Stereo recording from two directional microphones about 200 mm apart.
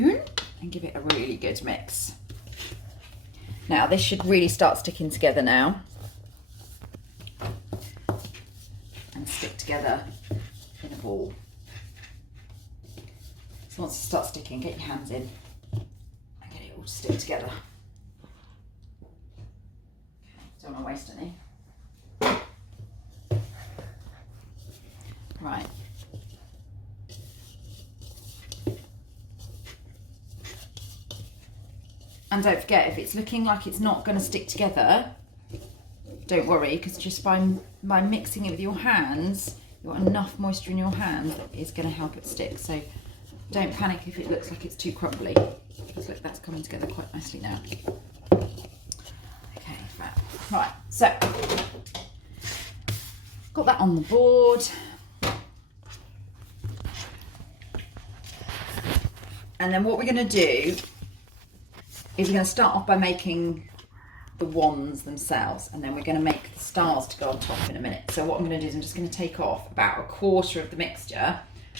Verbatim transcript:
and give it a really good mix. Now this should really start sticking together now and stick together in a ball. So once it starts sticking, get your hands in and get it all to stick together. Don't want to waste any. Right. And don't forget, if it's looking like it's not going to stick together, don't worry, because just by, by mixing it with your hands, you've got enough moisture in your hands that is going to help it stick. So don't panic if it looks like it's too crumbly, because look, that's coming together quite nicely now. Okay, right. Right, so got that on the board. And then what we're going to do is we're going to start off by making the wands themselves, and then we're going to make the stars to go on top in a minute. So what I'm going to do is I'm just going to take off about a quarter of the mixture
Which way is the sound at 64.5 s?
45° left (ahead or behind).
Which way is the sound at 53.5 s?
45° left (ahead or behind).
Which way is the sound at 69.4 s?
50° left (ahead or behind).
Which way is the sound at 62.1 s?
55° left (ahead or behind).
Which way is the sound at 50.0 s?
50° left (ahead or behind).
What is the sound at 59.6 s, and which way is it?
A woman's voice, 55° left (ahead or behind).